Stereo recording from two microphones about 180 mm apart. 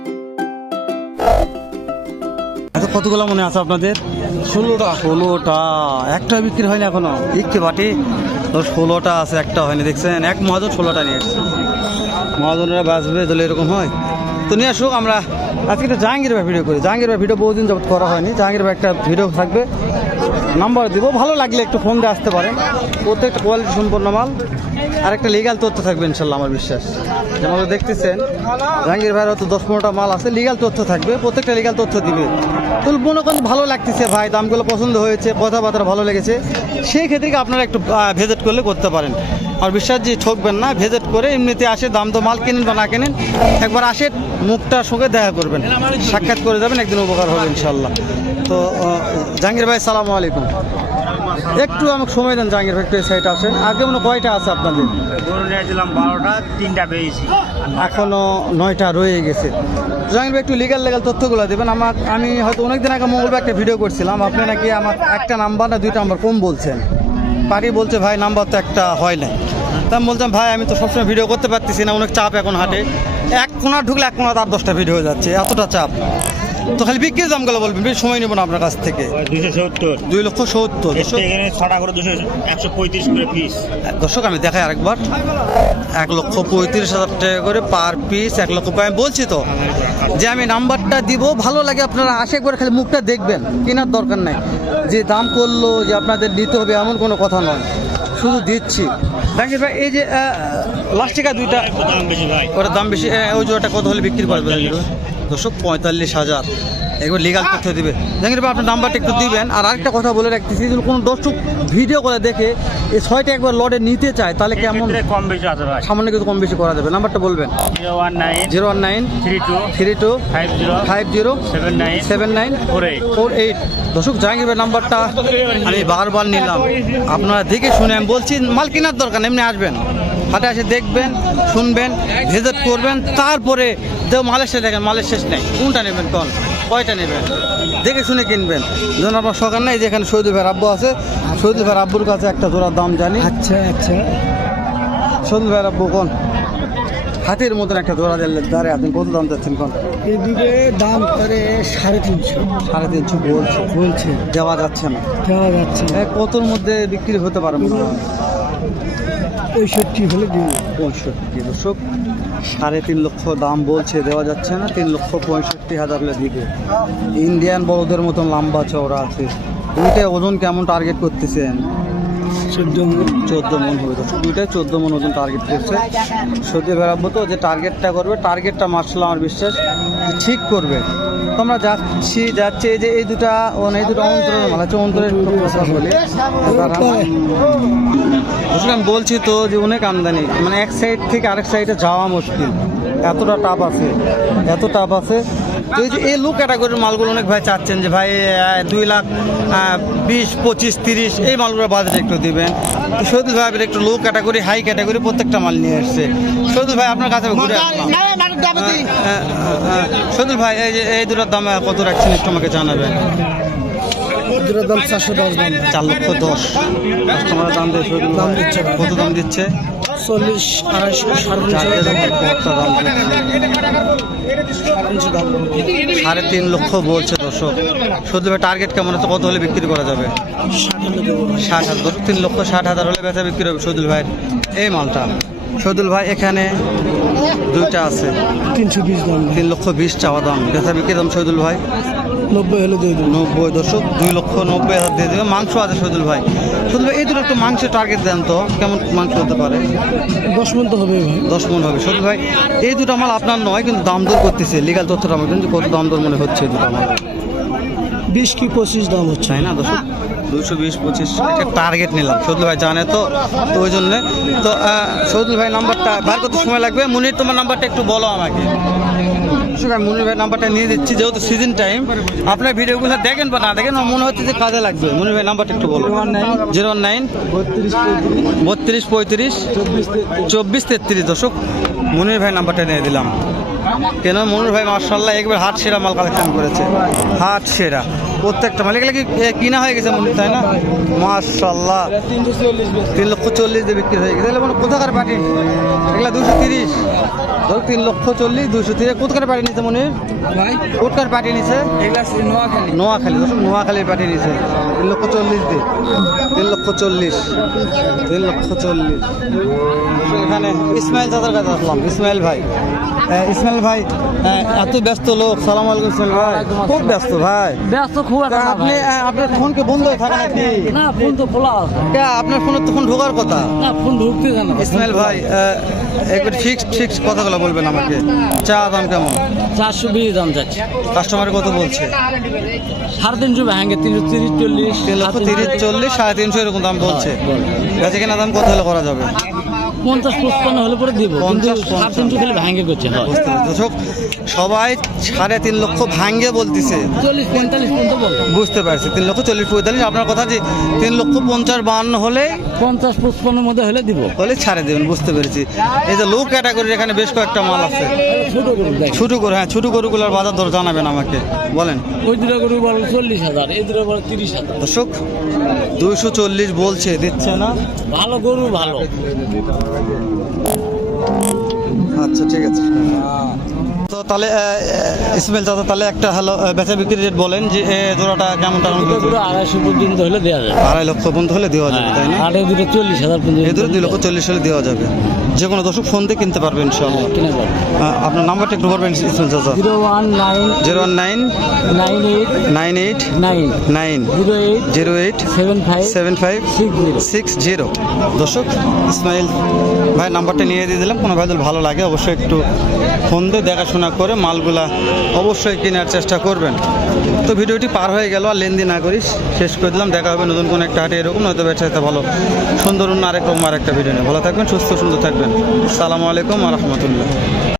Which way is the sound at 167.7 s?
25° left (ahead or behind).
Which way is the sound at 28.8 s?
Centre (ahead or behind).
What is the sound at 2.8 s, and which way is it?
A man's voice, 25° right (ahead or behind).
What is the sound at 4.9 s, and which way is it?
A man's voice, 30° right (ahead or behind).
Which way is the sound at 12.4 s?
Centre (ahead or behind).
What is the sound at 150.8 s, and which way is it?
Speech, 60° left (ahead or behind).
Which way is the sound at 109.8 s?
10° left (ahead or behind).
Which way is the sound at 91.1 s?
20° left (ahead or behind).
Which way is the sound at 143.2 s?
60° left (ahead or behind).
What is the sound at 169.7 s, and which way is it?
Speech, centre (ahead or behind).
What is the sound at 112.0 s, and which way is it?
Speech, 15° left (ahead or behind).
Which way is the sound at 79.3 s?
50° right (ahead or behind).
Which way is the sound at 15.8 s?
5° right (ahead or behind).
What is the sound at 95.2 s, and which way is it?
Speech, 30° left (ahead or behind).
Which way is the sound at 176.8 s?
20° left (ahead or behind).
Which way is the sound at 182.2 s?
Centre (ahead or behind).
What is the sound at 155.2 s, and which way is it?
Speech, 50° left (ahead or behind).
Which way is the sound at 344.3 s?
Centre (ahead or behind).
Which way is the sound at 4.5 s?
15° right (ahead or behind).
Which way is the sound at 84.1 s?
Centre (ahead or behind).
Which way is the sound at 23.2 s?
10° left (ahead or behind).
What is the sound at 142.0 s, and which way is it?
Speech, 15° left (ahead or behind).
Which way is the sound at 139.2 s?
Centre (ahead or behind).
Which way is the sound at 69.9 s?
Centre (ahead or behind).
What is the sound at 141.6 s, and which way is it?
Speech, 30° left (ahead or behind).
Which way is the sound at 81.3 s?
50° right (ahead or behind).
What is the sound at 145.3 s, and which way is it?
Speech, 25° left (ahead or behind).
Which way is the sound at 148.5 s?
10° left (ahead or behind).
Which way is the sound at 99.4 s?
5° left (ahead or behind).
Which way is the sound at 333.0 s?
35° right (ahead or behind).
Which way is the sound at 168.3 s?
15° left (ahead or behind).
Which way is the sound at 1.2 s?
Centre (ahead or behind).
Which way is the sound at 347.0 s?
55° right (ahead or behind).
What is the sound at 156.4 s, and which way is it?
Speech, 25° left (ahead or behind).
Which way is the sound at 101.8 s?
55° right (ahead or behind).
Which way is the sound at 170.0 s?
25° left (ahead or behind).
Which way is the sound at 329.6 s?
30° right (ahead or behind).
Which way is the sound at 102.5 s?
Centre (ahead or behind).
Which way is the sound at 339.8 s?
35° right (ahead or behind).